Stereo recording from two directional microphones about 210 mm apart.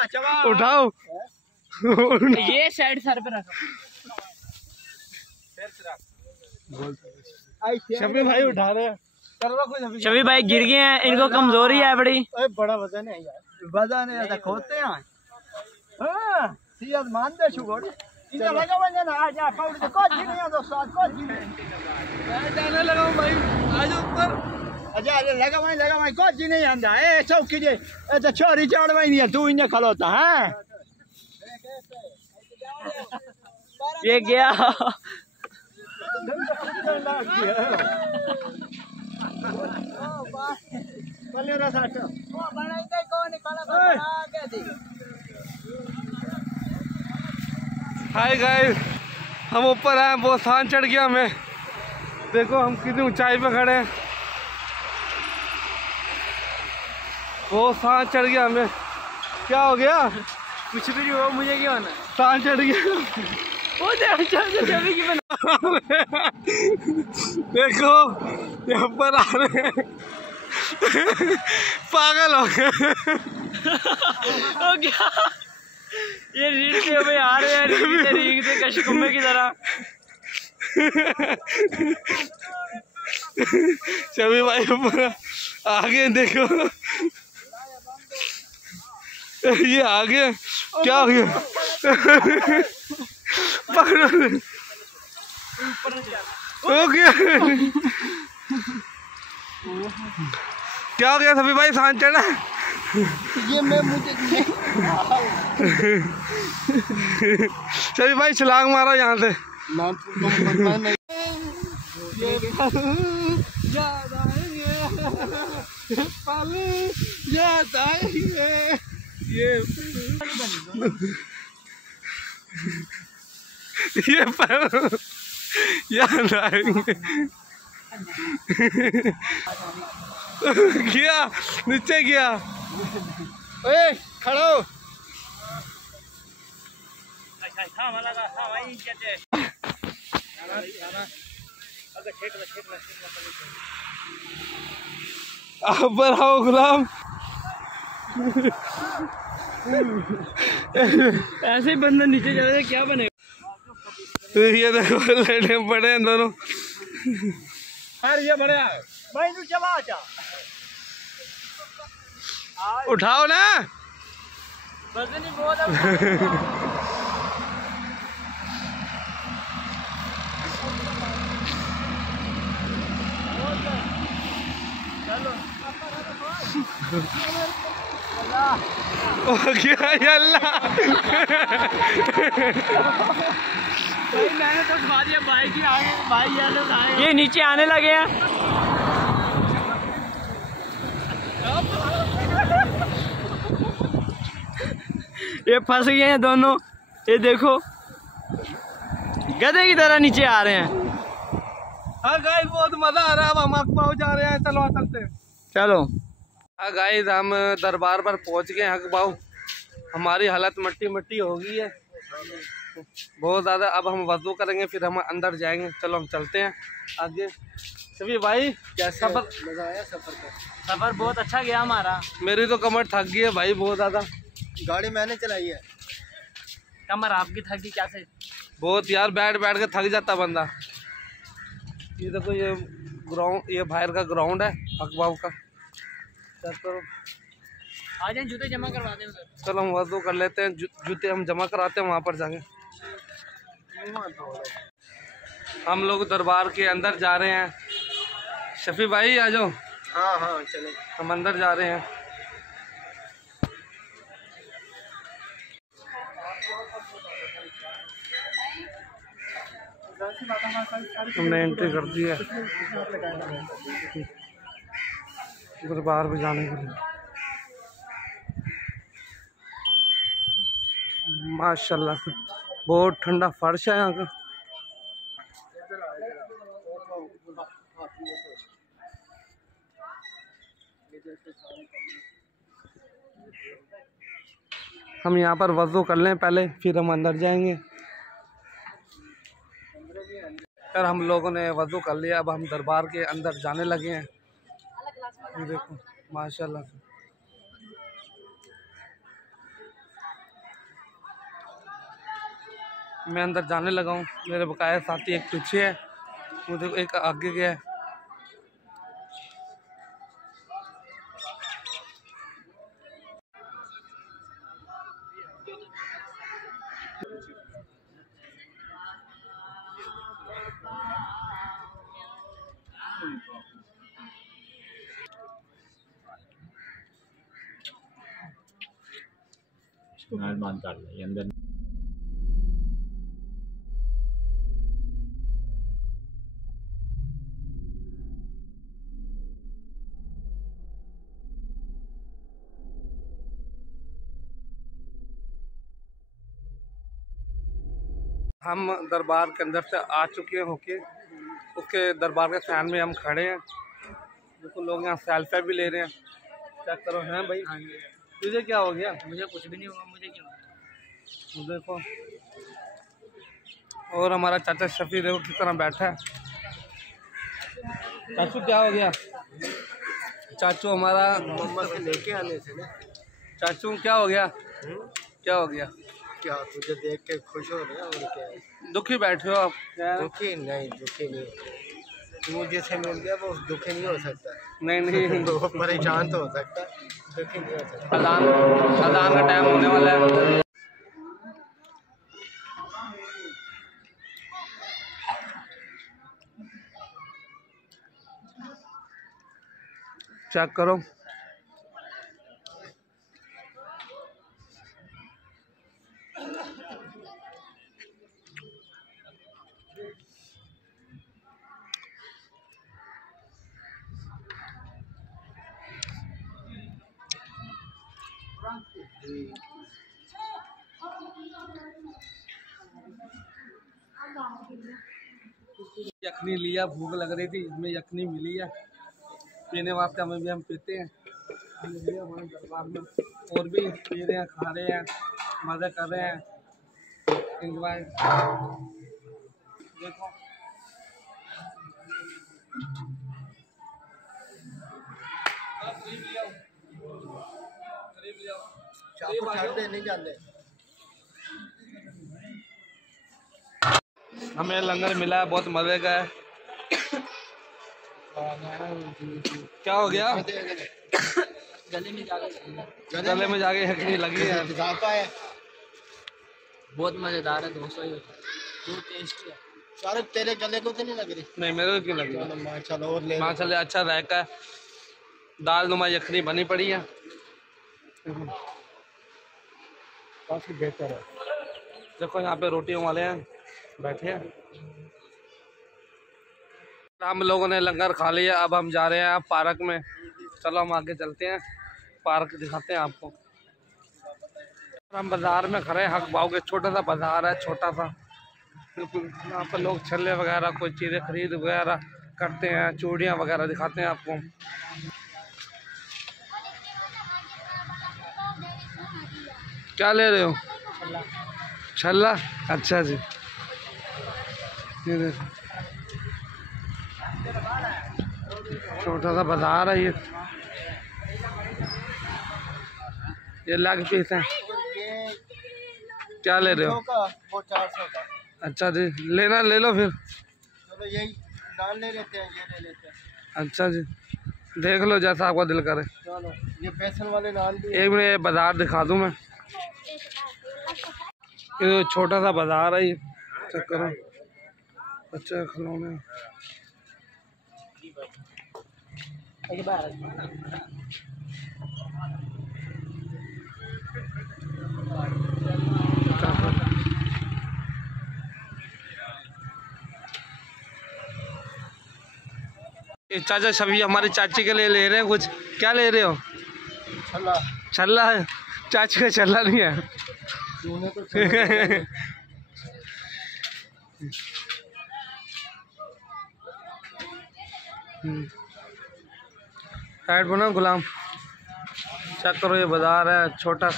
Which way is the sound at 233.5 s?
10° left (ahead or behind).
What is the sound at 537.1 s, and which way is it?
A man's voice, 45° right (ahead or behind).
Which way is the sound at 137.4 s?
50° right (ahead or behind).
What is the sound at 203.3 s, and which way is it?
Speech, 20° right (ahead or behind).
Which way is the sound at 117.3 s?
50° right (ahead or behind).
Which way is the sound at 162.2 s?
5° right (ahead or behind).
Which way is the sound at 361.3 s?
10° left (ahead or behind).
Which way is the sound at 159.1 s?
5° right (ahead or behind).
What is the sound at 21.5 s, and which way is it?
Speech, 50° right (ahead or behind).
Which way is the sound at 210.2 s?
5° left (ahead or behind).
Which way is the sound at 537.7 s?
10° right (ahead or behind).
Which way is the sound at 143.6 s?
5° right (ahead or behind).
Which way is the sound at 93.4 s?
10° right (ahead or behind).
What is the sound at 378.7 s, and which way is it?
Speech, 5° left (ahead or behind).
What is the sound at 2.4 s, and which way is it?
Speech, 55° right (ahead or behind).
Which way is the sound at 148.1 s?
20° right (ahead or behind).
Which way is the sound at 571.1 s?
5° right (ahead or behind).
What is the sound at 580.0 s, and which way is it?
Speech, 15° right (ahead or behind).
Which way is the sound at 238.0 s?
Centre (ahead or behind).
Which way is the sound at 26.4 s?
60° right (ahead or behind).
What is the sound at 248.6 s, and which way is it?
Speech, centre (ahead or behind).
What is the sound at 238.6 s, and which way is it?
Speech, 15° right (ahead or behind).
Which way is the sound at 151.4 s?
50° right (ahead or behind).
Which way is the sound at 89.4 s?
5° right (ahead or behind).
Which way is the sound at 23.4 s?
45° right (ahead or behind).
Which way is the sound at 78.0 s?
20° right (ahead or behind).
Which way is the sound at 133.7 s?
25° right (ahead or behind).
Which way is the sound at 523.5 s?
15° right (ahead or behind).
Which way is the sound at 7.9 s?
50° left (ahead or behind).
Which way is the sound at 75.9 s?
20° right (ahead or behind).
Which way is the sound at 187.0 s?
Centre (ahead or behind).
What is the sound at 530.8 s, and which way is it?
Speech, 60° right (ahead or behind).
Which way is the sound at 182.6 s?
55° right (ahead or behind).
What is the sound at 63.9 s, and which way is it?
Speech, 5° right (ahead or behind).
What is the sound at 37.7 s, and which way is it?
Speech, 50° right (ahead or behind).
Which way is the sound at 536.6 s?
45° right (ahead or behind).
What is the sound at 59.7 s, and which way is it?
Speech, centre (ahead or behind).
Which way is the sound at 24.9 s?
35° right (ahead or behind).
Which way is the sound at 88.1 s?
5° right (ahead or behind).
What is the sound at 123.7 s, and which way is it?
Speech, 5° right (ahead or behind).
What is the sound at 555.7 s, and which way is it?
Vehicle, 25° left (ahead or behind).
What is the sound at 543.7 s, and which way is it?
Speech, 10° left (ahead or behind).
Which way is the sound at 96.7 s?
5° right (ahead or behind).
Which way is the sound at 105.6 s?
10° right (ahead or behind).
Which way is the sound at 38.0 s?
35° right (ahead or behind).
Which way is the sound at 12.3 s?
5° left (ahead or behind).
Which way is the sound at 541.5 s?
25° right (ahead or behind).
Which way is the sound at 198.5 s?
45° left (ahead or behind).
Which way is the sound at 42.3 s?
10° left (ahead or behind).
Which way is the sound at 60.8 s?
15° right (ahead or behind).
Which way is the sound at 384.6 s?
Centre (ahead or behind).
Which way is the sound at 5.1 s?
20° left (ahead or behind).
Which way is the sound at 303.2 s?
5° right (ahead or behind).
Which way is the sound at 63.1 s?
40° right (ahead or behind).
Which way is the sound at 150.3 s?
25° right (ahead or behind).